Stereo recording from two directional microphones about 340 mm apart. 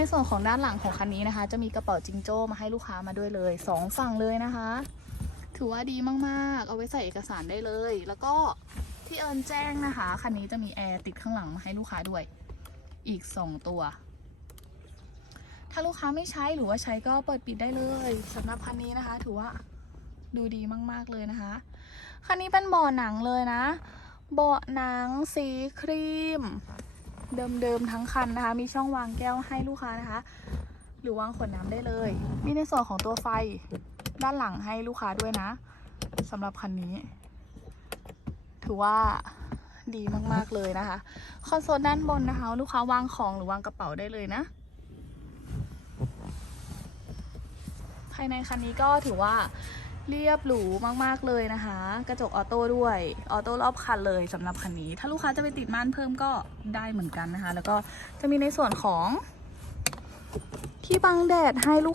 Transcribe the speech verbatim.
ในส่วนของด้านหลังของคันนี้นะคะจะมีกระเป๋าจิงโจ้มาให้ลูกค้ามาด้วยเลยสองฝั่งเลยนะคะถือว่าดีมากๆเอาไว้ใส่เอกสารได้เลยแล้วก็ที่เอิญแจ้งนะคะคันนี้จะมีแอร์ติดข้างหลังมาให้ลูกค้าด้วยอีกสองตัวถ้าลูกค้าไม่ใช้หรือว่าใช้ก็เปิดปิดได้เลยสำหรับคันนี้นะคะถือว่าดูดีมากๆเลยนะคะคันนี้เป็นเบาะหนังเลยนะเบาะหนังสีครีมเดิมๆทั้งคันนะคะมีช่องวางแก้วให้ลูกค้านะคะหรือวางขวดน้ำได้เลยมีในส่วนของตัวไฟด้านหลังให้ลูกค้าด้วยนะสำหรับคันนี้ถือว่าดีมากๆเลยนะคะคอนโซลด้านบนนะคะลูกค้าวางของหรือวางกระเป๋าได้เลยนะภายในคันนี้ก็ถือว่าเรียบหรูมากๆเลยนะคะกระจกออโต้ด้วยออโต้รอบคันเลยสำหรับคันนี้ถ้าลูกค้าจะไปติดม่านเพิ่มก็ได้เหมือนกันนะคะแล้วก็จะมีในส่วนของที่บังแดดให้ลูก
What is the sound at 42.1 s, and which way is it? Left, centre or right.
Speech, centre.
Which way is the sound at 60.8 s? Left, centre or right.
Centre.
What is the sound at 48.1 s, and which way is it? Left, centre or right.
A woman's voice, centre.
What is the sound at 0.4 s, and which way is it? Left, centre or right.
A woman's voice, centre.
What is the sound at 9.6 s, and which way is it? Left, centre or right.
A woman's voice, centre.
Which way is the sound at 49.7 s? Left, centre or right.
Centre.